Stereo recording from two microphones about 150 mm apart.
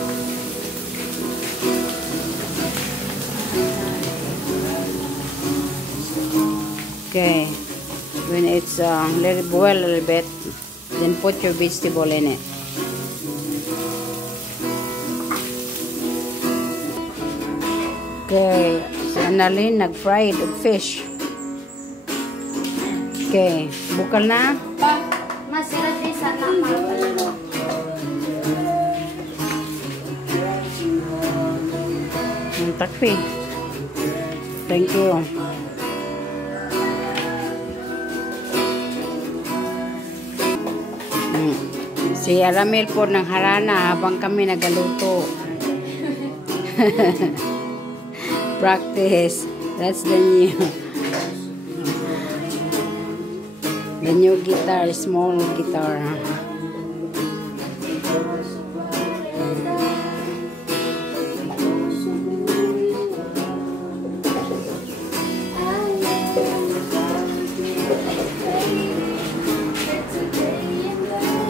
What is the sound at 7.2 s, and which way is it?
Frying, 25° left (ahead or behind).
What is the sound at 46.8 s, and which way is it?
Speech, 5° left (ahead or behind).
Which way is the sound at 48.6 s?
5° left (ahead or behind).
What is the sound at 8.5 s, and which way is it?
Speech, 10° left (ahead or behind).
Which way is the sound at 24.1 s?
15° left (ahead or behind).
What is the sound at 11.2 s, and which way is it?
Speech, 25° left (ahead or behind).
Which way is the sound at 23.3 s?
10° left (ahead or behind).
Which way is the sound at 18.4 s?
20° left (ahead or behind).